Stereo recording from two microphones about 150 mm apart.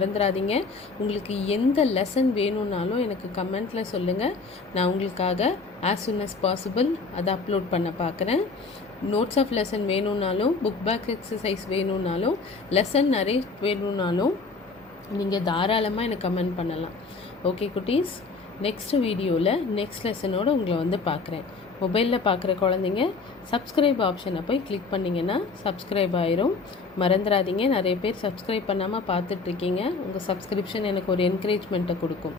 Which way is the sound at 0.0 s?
45° left (ahead or behind).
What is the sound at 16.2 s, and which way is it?
A woman's voice, 40° left (ahead or behind).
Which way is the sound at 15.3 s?
30° left (ahead or behind).